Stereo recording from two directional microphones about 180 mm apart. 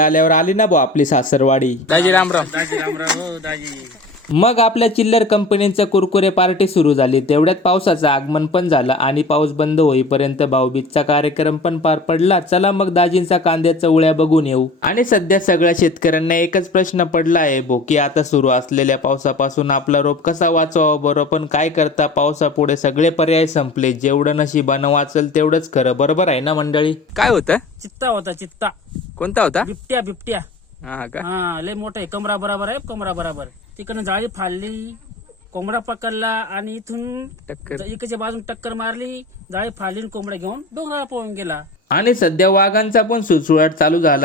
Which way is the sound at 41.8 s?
55° left (ahead or behind).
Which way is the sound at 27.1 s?
Centre (ahead or behind).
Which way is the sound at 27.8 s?
15° right (ahead or behind).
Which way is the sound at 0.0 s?
45° left (ahead or behind).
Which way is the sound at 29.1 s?
5° left (ahead or behind).